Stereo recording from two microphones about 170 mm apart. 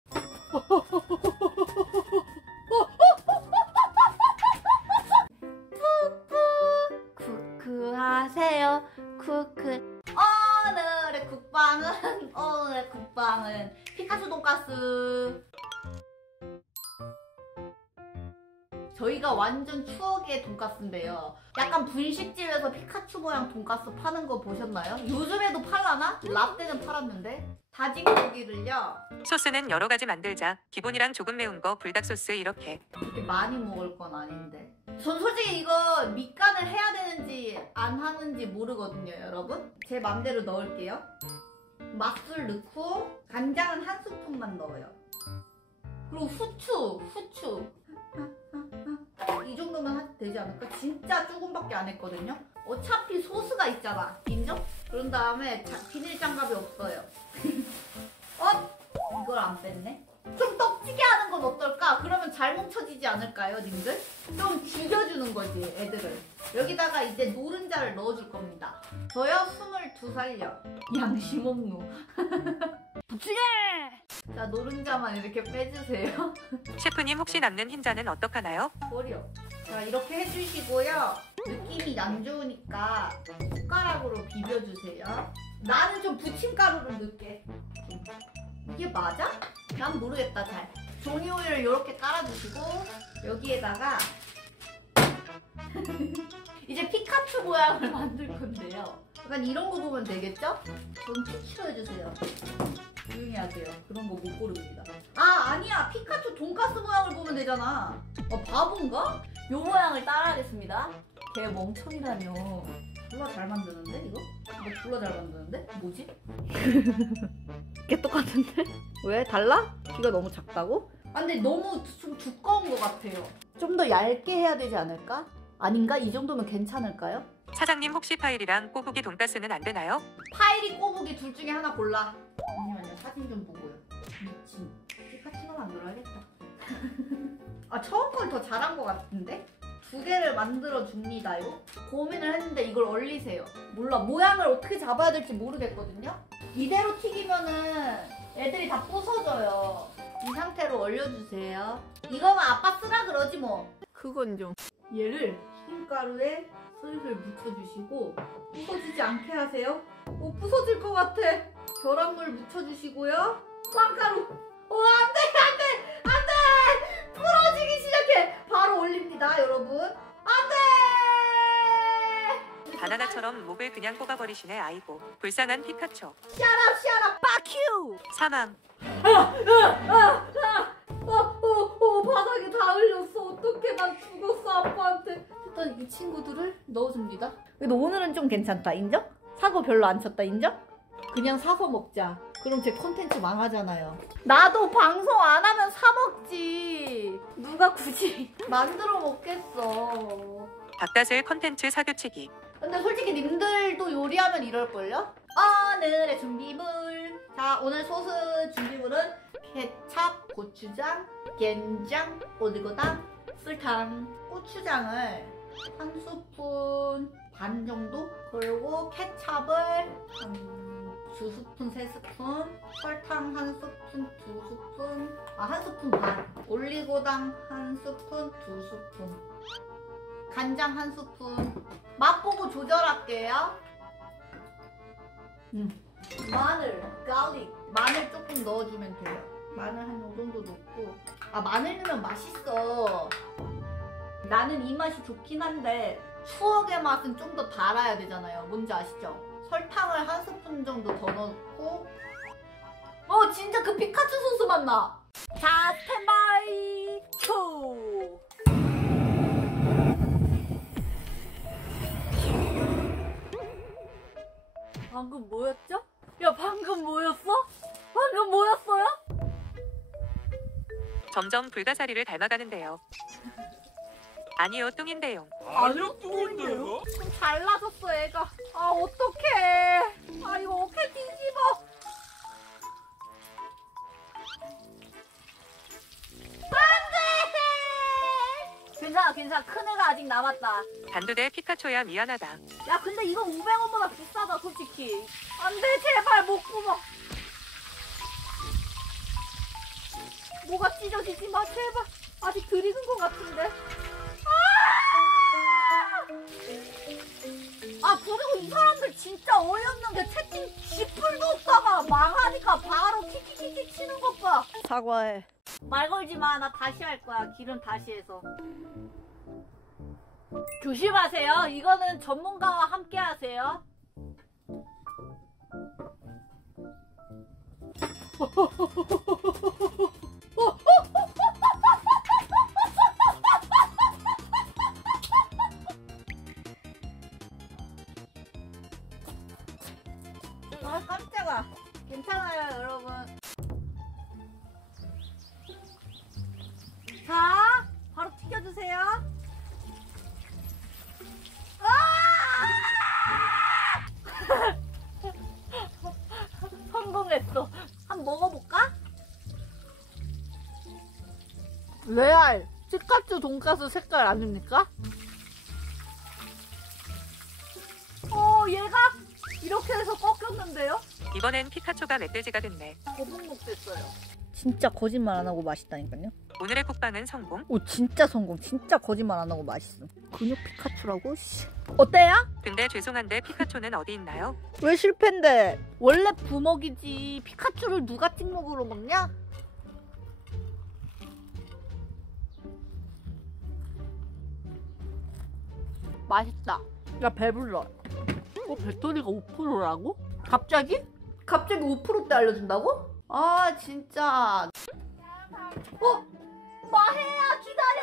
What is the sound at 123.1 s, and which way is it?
Speech, centre (ahead or behind).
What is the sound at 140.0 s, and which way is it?
Speech, 10° left (ahead or behind).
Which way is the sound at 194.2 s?
5° left (ahead or behind).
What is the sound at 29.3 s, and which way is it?
A woman's voice, centre (ahead or behind).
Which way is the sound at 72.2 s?
5° left (ahead or behind).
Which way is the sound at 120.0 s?
Centre (ahead or behind).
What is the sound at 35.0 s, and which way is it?
A woman's voice, 5° left (ahead or behind).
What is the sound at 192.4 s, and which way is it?
Speech, 40° left (ahead or behind).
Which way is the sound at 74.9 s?
5° left (ahead or behind).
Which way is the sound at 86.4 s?
90° left.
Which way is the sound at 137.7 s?
5° left (ahead or behind).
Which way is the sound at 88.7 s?
10° left (ahead or behind).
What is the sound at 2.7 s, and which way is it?
Music, 50° left (ahead or behind).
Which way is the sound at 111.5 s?
Centre (ahead or behind).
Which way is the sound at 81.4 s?
5° left (ahead or behind).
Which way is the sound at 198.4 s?
5° right (ahead or behind).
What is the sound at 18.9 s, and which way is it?
A woman's voice, 5° left (ahead or behind).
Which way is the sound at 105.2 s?
5° left (ahead or behind).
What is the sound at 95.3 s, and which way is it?
Music, centre (ahead or behind).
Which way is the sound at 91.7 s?
Centre (ahead or behind).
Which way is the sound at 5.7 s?
5° left (ahead or behind).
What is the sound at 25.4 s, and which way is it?
A woman's voice, 10° left (ahead or behind).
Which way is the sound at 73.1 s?
10° left (ahead or behind).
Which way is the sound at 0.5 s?
20° left (ahead or behind).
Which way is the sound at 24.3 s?
10° left (ahead or behind).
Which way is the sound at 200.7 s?
Centre (ahead or behind).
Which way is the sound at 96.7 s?
5° left (ahead or behind).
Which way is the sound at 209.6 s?
Centre (ahead or behind).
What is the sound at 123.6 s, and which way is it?
Speech, 15° right (ahead or behind).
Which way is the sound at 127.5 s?
Centre (ahead or behind).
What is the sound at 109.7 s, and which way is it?
Speech, 10° right (ahead or behind).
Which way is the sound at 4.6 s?
10° right (ahead or behind).